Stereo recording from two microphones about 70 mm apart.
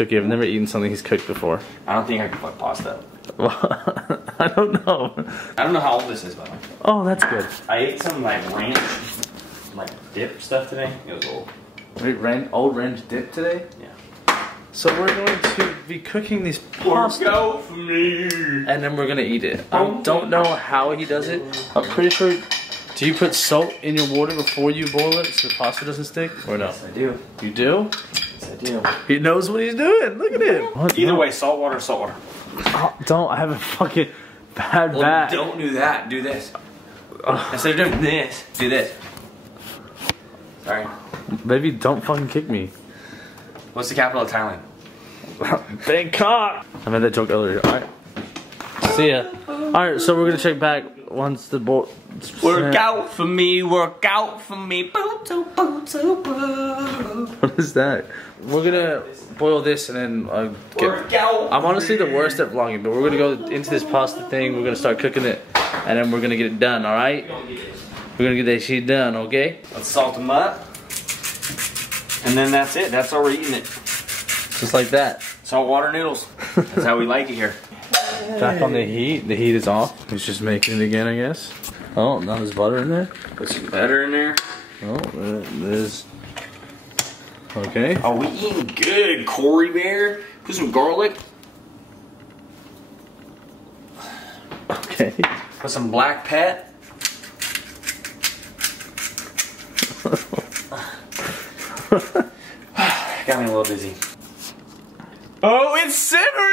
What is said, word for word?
Okay, I've never eaten something he's cooked before. I don't think I can fuck pasta. I don't know. I don't know how old this is, by the way. Oh, that's good. I ate some like ranch, like dip stuff today. It was old. Wait, ran old ranch dip today? Yeah. So we're going to be cooking these pasta. Look out for me. And then we're gonna eat it. I don't know how he does it. I'm pretty sure. Do you put salt in your water before you boil it so the pasta doesn't stick, or no? Yes, I do. You do? Yes, I do. He knows what he's doing. Look at him. What? Either way, salt water, salt water. Oh, don't. I have a fucking bad well, back. Don't do that. Do this. Uh, Instead of doing this, do this. Sorry. Baby, don't fucking kick me. What's the capital of Thailand? Bangkok. I made that joke earlier. All right. See ya. All right. So we're gonna check back once the boat. Work out for me. Work out for me. What is that? We're gonna boil this and then uh, get, work out. I'm honestly the worst at vlogging, but we're gonna go into this pasta thing. We're gonna start cooking it, and then we're gonna get it done. All right? We're gonna get that shit done. Okay? Let's salt them up, and then that's it. That's how we're eating it. Just like that. Saltwater noodles. That's how we like it here. Back on the heat. The heat is off. He's just making it again, I guess. Oh, now there's butter in there. Put some butter in there. Oh, there's. Okay. Oh, we eating good, Corey Bear. Put some garlic. Okay. Put some black pet. Got me a little dizzy. Oh, it's simmering!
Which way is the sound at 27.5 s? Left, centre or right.
Left.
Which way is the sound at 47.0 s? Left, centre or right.
Left.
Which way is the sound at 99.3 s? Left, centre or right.
Centre.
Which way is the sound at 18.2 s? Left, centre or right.
Centre.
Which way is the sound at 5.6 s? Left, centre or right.
Centre.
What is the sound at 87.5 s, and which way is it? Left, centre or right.
Speech, centre.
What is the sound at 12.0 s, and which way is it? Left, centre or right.
Speech, left.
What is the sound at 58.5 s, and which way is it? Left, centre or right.
Speech, left.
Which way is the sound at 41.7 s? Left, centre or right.
Centre.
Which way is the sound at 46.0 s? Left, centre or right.
Left.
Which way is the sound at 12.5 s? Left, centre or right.
Left.